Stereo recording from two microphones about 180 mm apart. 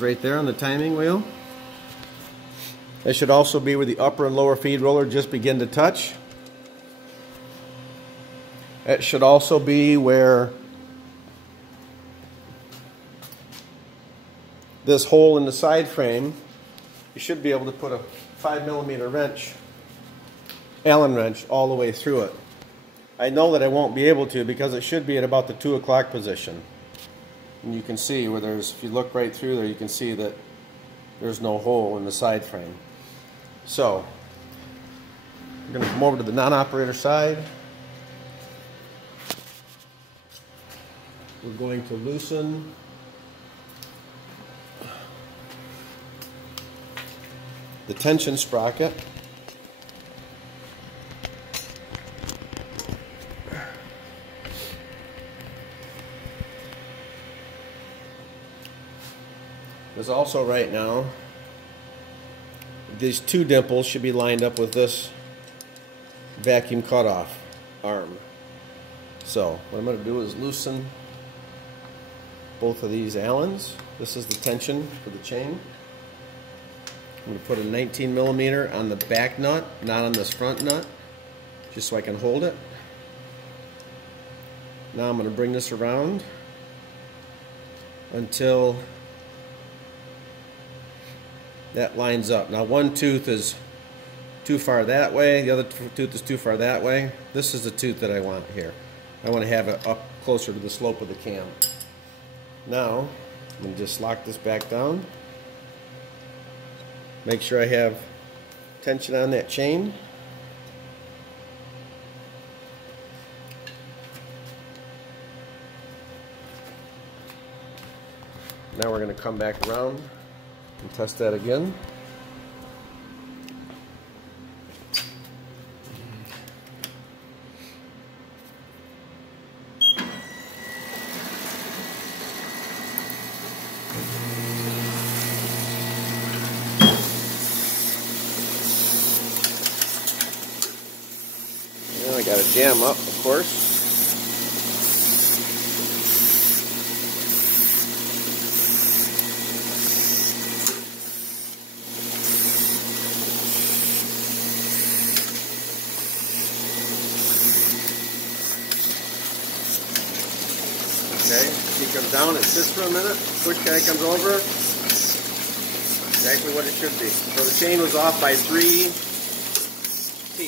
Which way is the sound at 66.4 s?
45° right (ahead or behind).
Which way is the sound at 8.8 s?
5° right (ahead or behind).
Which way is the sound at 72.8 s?
45° right (ahead or behind).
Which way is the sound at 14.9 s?
20° right (ahead or behind).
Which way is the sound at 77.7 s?
60° right (ahead or behind).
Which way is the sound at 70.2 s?
55° right (ahead or behind).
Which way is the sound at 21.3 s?
25° right (ahead or behind).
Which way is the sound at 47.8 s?
35° right (ahead or behind).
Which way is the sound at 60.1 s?
35° right (ahead or behind).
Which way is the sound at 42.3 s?
50° right (ahead or behind).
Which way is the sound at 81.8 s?
60° right (ahead or behind).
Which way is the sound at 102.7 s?
45° right (ahead or behind).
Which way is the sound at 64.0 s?
45° right (ahead or behind).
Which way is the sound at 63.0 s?
45° right (ahead or behind).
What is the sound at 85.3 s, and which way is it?
Speech, 60° right (ahead or behind).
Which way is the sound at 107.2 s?
50° right (ahead or behind).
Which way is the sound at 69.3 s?
40° right (ahead or behind).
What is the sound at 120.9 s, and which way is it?
Speech, 10° left (ahead or behind).